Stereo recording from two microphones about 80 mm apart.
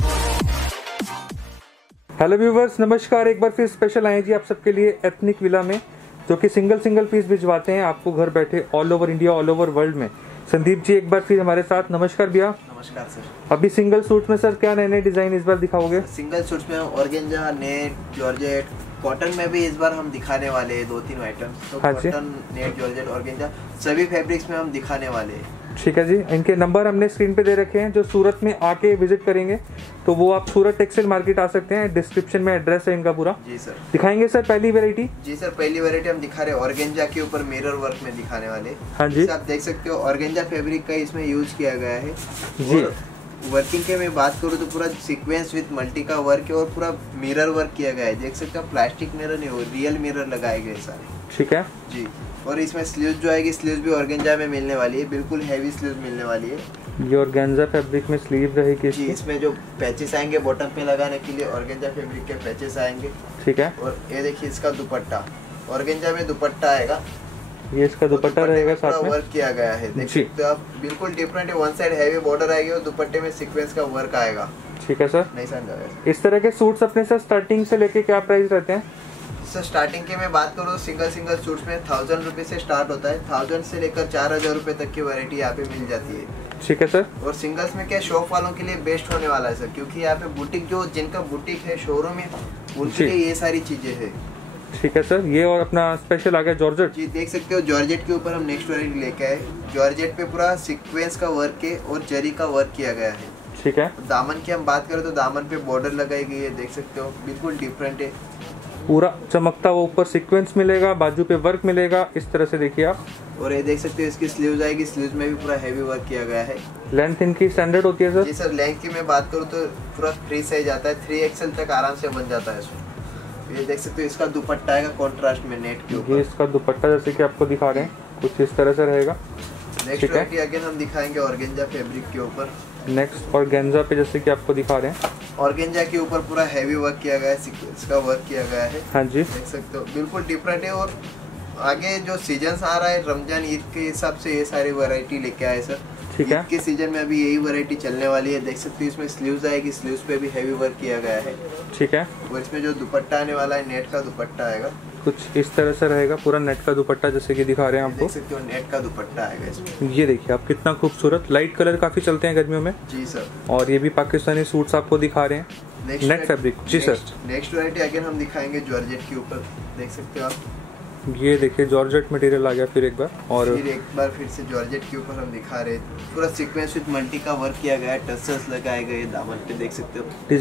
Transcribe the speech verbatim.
Hello viewers, नमस्कार। एक बार फिर स्पेशल आए जी आप सबके लिए एथनिक विला में, जो कि सिंगल सिंगल पीस भिजवाते हैं आपको घर बैठे all over India, all over world में। संदीप जी एक बार फिर हमारे साथ। नमस्कार भैया। नमस्कार सर। अभी सिंगल सूट में सर क्या नए नए डिजाइन इस बार दिखाओगे? सिंगल सूट में ऑर्गेंजा, नेट, जॉर्जेट, कॉटन में भी इस बार हम दिखाने वाले हैं दो तीन आइटम। तो हाँ कॉटन, नेट, जॉर्जेट, ऑर्गेंजा सभी फैब्रिक्स में हम दिखाने वाले हैं। ठीक है जी। इनके नंबर हमने स्क्रीन पे दे रखे हैं। जो सूरत में आके विजिट करेंगे तो वो आप सूरत टेक्सटाइल मार्केट आ सकते हैं। डिस्क्रिप्शन में एड्रेस है इनका पूरा। जी सर। दिखाएंगे सर पहली वैरायटी? जी सर, पहली वैरायटी हम दिखा रहे हैं ऑर्गेंजा के ऊपर मिरर वर्क में दिखाने वाले। हाँ जी, आप देख सकते हो ऑर्गेंजा फैब्रिक का इसमें यूज किया गया है जी। वर्किंग के मैं बात करूँ तो पूरा सीक्वेंस विद मल्टी का वर्क है और पूरा मिरर वर्क किया गया है। देख सकते हो प्लास्टिक मिरर नहीं, वो रियल मिरर लगाए गए सारे। ठीक है जी। और इसमें स्लीव्स जो आएगी, स्लीव्स भी ऑर्गेंजा में मिलने वाली है, बिल्कुल हैवी स्लीव्स मिलने वाली है। ये ऑर्गेंजा फैब्रिक में स्लीव रहेगी जी। इसमें जो पैचेस आएंगे बॉटम पे लगाने के लिए ऑर्गेंजा फैब्रिक के पैचेस आएंगे। ठीक है। और ये देखिए इसका दुपट्टा, ऑर्गेंजा में दुपट्टा आएगा। ये इसका दुपट्टा रहेगा, साथ में वर्क किया गया है। देख सकते हो आप, बिल्कुल डिफरेंट है। वन साइड हैवी बॉर्डर आएगी और दुपट्टे में सीक्वेंस का वर्क आएगा। ठीक है सर। नहीं समझा। इस तरह के सूट्स अपने सर स्टार्टिंग से लेके क्या प्राइस रहते हैं? सर स्टार्टिंग के मैं बात करूँ सिंगल सिंगल सूट्स में थाउजेंड रुपीज से स्टार्ट होता है। थाउजेंड से लेकर चार हजार रुपए तक की वैरायटी यहाँ पे मिल जाती है। ठीक है सर। और सिंगल्स में क्या शॉप वालों के लिए बेस्ट होने वाला है सर, क्योंकि यहाँ पे बुटीक जो जिनका बुटीक है, शोरूम है, उनके लिए ये सारी चीजें है। ठीक है सर। ये और अपना स्पेशल आ गया जॉर्जेट जी। देख सकते हो जॉर्जेट के ऊपर हम नेक्स्ट वैरायटी लेके आए। जॉर्जेट पे पूरा सीक्वेंस का वर्क है और जरी का वर्क किया गया है। ठीक है। दामन की हम बात करें तो दामन पे बॉर्डर लगाई गई है। देख सकते हो बिल्कुल डिफरेंट है, पूरा चमकता हुआ ऊपर सीक्वेंस मिलेगा, बाजू पे वर्क मिलेगा इस तरह से देखिए आप। और ये देख सकते हो इसकी स्लीव्स आएगी, स्लीव्स में भी पूरा हैवी वर्क किया गया है। लेंथ इनकी स्टैंडर्ड होती है सर? जी सर, लेंथ की मैं बात करूँ तो पूरा फ्री साइज आता है, थ्री एक्सएल तक आराम से बन जाता है इसमें। ये देख सकते हो इसका दुपट्टा आएगा कॉन्ट्रास्ट में नेट के ऊपर। ये इसका दुपट्टा जैसे कि आपको दिखा रहे हैं कुछ इस तरह से रहेगा। नेक्स्ट वैरायटी अगेन हम दिखाएंगे ऑर्गेंजा फैब्रिक के ऊपर। नेक्स्ट ऑर्गेंजा पे जैसे कि आपको दिखा रहे हैं, ऑर्गेंजा के ऊपर पूरा हैवी वर्क किया गया है, सीक्वेंस का वर्क किया गया है। हाँ जी, देख सकते हो बिल्कुल डिफरेंट है। और आगे जो सीजन आ रहा है रमजान ईद के हिसाब से ये सारी वैरायटी लेके आए सर। ठीक है। ईद के सीजन में अभी यही वैरायटी चलने वाली है। देख सकते हो इसमें स्लीव्स आएगी, स्लीव्स पे भी हैवी वर्क किया गया है। ठीक है। और इसमें जो दुपट्टा आने वाला है नेट का दुपट्टा आएगा, कुछ इस तरह से रहेगा। पूरा नेट का दुपट्टा जैसे कि दिखा रहे हैं आपको। देख सकते हो नेट का दुपट्टा आएगा इसमें। ये देखिए आप कितना खूबसूरत, लाइट कलर काफी चलते हैं गर्मियों में जी सर। और ये भी पाकिस्तानी सूट्स आपको दिखा रहे हैं नेट फैब्रिक जी सर। नेक्स्ट वैरायटी अगेन हम दिखाएंगे जॉर्जेट के ऊपर। देख सकते हो आप, ये देखिए जॉर्जेट मटेरियल आ गया फिर एक बार। और फिर एक बार फिर से जॉर्जेट के ऊपर हम दिखा रहे हैं। पूरा सीक्वेंस विद मल्टी का वर्क किया गया है, टसल्स लगाए गए दामन पे। देख सकते हो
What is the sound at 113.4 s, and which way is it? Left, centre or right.
A man's voice, centre.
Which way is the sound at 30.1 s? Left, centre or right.
Left.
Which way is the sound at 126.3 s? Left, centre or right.
Left.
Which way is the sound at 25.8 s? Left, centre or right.
Left.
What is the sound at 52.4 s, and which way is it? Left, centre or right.
Speech, centre.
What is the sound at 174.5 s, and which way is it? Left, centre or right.
Speech, centre.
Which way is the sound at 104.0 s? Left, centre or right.
Centre.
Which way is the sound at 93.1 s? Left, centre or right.
Centre.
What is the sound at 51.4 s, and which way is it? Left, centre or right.
Speech, left.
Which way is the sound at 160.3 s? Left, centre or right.
Left.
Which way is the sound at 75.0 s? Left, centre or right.
Left.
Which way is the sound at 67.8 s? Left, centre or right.
Left.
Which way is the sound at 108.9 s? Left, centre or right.
Left.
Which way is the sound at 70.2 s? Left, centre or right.
Left.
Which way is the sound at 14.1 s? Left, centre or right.
Left.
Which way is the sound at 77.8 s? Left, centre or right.
Left.